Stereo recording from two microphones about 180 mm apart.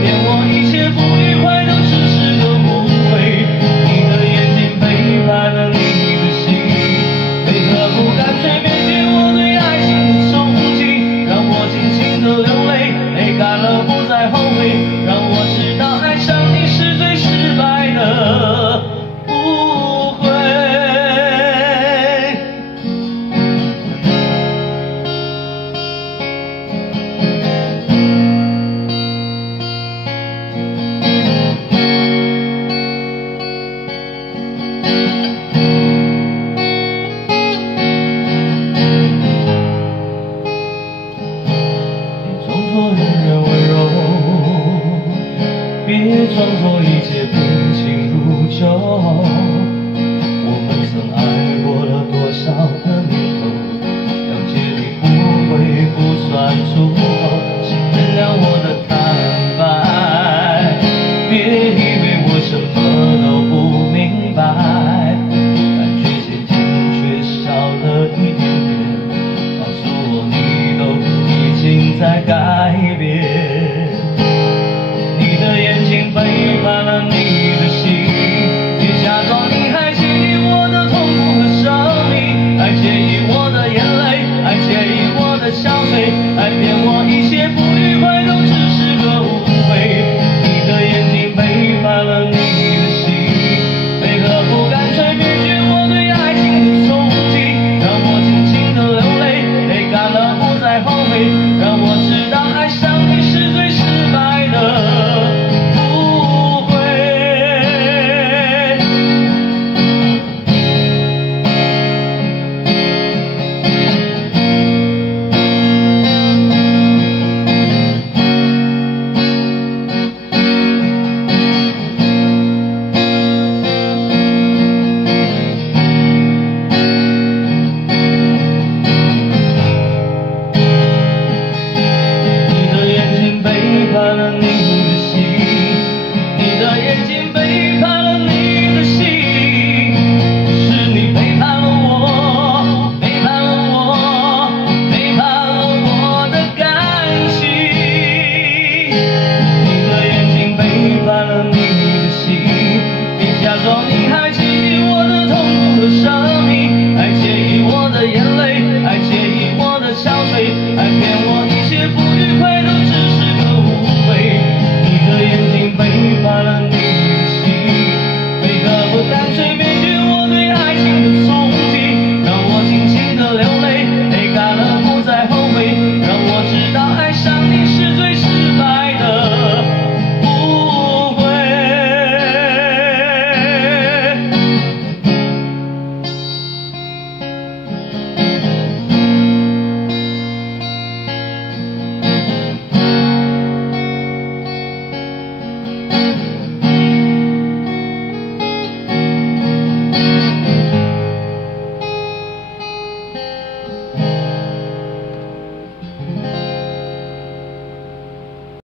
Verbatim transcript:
别装作一切平静如旧，我们曾爱过了多少个年头，了解你不会不算出口，请原谅我的坦白，别以为我什么都不明白，感觉渐渐缺少了一点点，告诉我你都已经在改变。 你的眼睛背叛了你的心，别假装你还介意我的痛苦和生命，还介意我的眼泪，还介意我的憔悴，还骗我一切不愉快都只是个误会。你的眼睛背叛了你的心，为何不干脆拒绝我对爱情的憧憬，让我轻轻的流泪，泪干了不再后悔，让我知道爱上你是最失败的。 假装你还介意我的痛苦和生命，还介意我的眼泪，还介意我的憔悴，还骗我一切不愉快都只是个误会。你的眼睛背叛了你的心，为何不干脆灭绝我对爱情的憧憬，让我轻轻的流泪，泪干了不再后悔，让我知道爱上你是最失败的。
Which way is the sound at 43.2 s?
65° left (ahead or behind).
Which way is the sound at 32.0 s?
45° left (ahead or behind).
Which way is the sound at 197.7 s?
55° left (ahead or behind).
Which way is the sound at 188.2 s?
50° left (ahead or behind).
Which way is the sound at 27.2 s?
55° left (ahead or behind).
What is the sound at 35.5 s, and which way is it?
Music, 45° left (ahead or behind).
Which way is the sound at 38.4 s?
55° left (ahead or behind).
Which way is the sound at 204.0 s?
45° left (ahead or behind).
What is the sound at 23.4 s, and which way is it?
Music, 55° left (ahead or behind).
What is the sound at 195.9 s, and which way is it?
Music, 50° left (ahead or behind).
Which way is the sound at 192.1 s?
50° left (ahead or behind).